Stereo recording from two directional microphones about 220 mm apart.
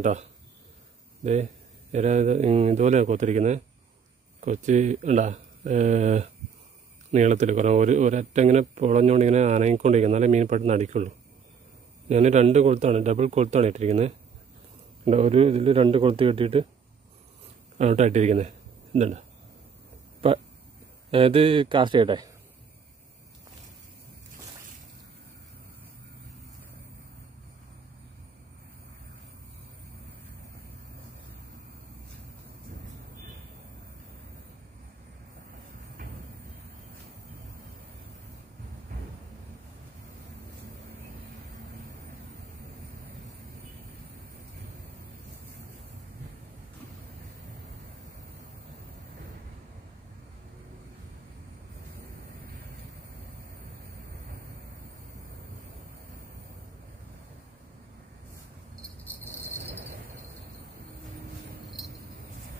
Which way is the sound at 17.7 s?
30° right (ahead or behind).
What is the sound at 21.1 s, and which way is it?
Speech, 25° right (ahead or behind).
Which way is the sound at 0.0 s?
30° right (ahead or behind).